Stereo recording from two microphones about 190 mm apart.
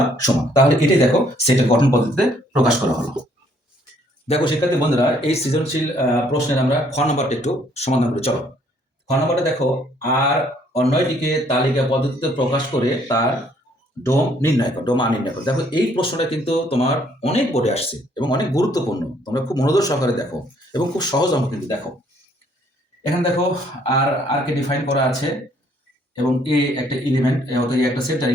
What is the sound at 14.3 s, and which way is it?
Speech, 15° left (ahead or behind).